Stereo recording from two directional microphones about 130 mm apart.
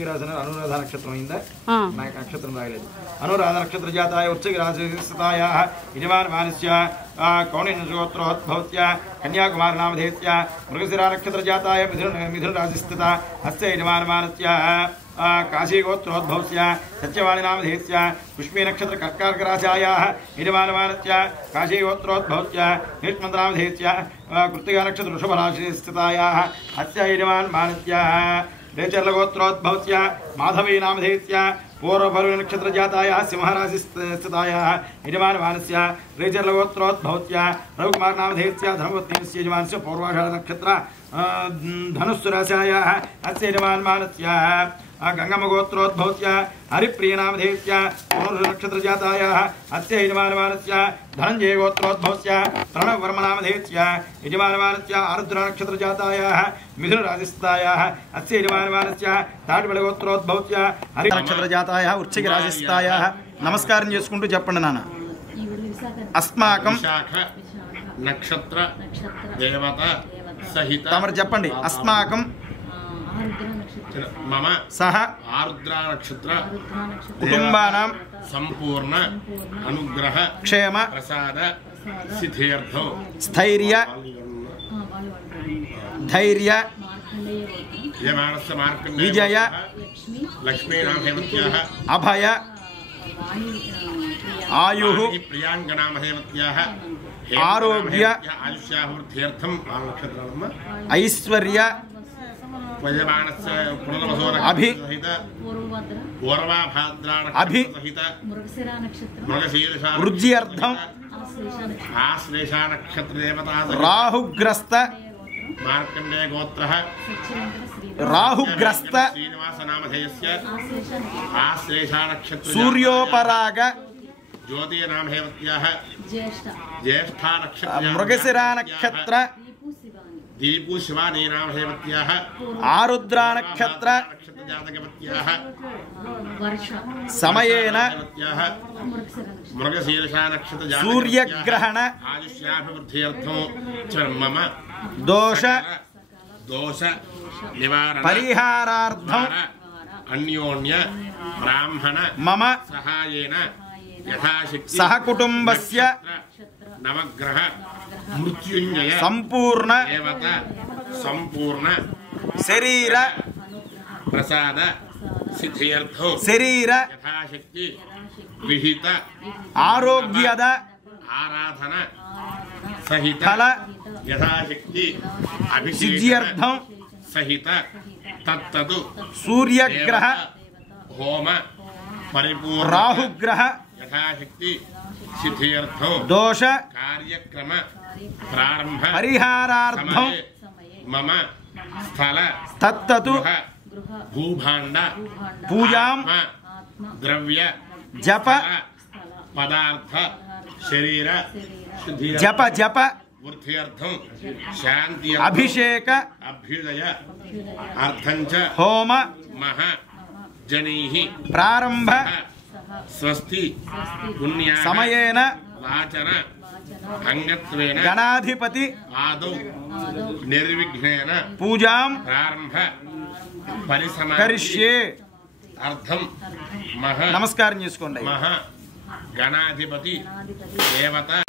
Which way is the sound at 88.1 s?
35° left (ahead or behind).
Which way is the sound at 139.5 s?
30° left (ahead or behind).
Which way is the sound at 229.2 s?
35° left (ahead or behind).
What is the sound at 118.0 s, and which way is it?
A man's voice, centre (ahead or behind).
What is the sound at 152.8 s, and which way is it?
A man's voice, 30° left (ahead or behind).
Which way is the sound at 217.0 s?
35° left (ahead or behind).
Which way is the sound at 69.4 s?
25° left (ahead or behind).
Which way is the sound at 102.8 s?
30° left (ahead or behind).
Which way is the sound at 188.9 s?
Centre (ahead or behind).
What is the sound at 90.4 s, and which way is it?
A man's voice, 30° left (ahead or behind).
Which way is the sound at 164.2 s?
30° left (ahead or behind).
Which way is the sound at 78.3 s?
30° left (ahead or behind).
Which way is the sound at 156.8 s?
30° left (ahead or behind).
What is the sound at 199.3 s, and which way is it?
Speech, 30° left (ahead or behind).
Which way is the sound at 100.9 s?
Centre (ahead or behind).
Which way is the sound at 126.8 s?
30° left (ahead or behind).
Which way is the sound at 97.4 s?
Centre (ahead or behind).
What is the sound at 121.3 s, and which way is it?
A man's voice, 30° left (ahead or behind).